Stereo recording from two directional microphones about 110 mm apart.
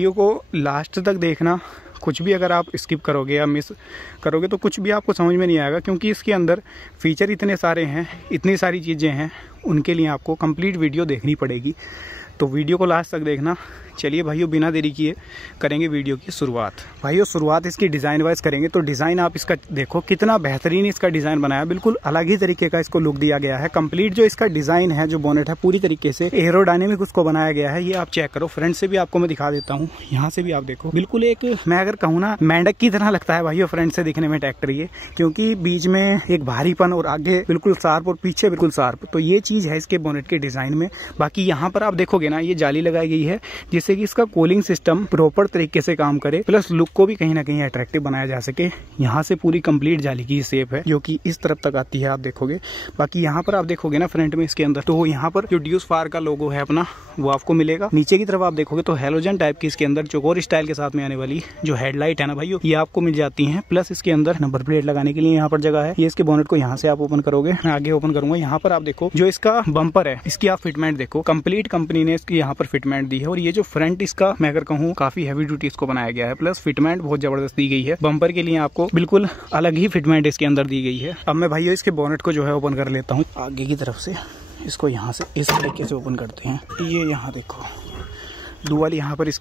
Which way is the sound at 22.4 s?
30° right (ahead or behind).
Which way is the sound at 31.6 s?
20° right (ahead or behind).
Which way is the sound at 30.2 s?
90° right.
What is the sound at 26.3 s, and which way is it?
Speech, 25° right (ahead or behind).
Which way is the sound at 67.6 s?
15° left (ahead or behind).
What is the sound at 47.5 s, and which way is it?
Speech, 25° right (ahead or behind).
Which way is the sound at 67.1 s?
35° right (ahead or behind).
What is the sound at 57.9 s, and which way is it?
A man's voice, 25° right (ahead or behind).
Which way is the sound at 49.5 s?
5° right (ahead or behind).